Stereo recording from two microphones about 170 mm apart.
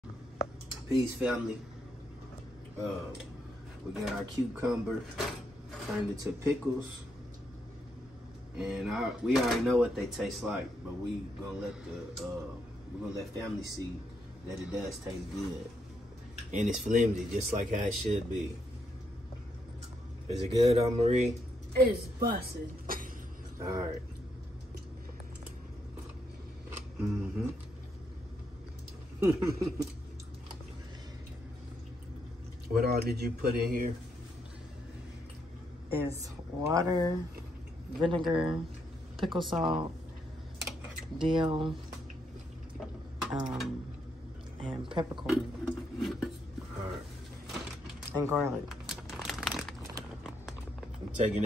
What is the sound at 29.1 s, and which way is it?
Speech, 15° right (ahead or behind).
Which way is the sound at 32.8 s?
70° right (ahead or behind).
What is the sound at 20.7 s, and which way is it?
Speech, 40° right (ahead or behind).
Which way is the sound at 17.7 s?
45° right (ahead or behind).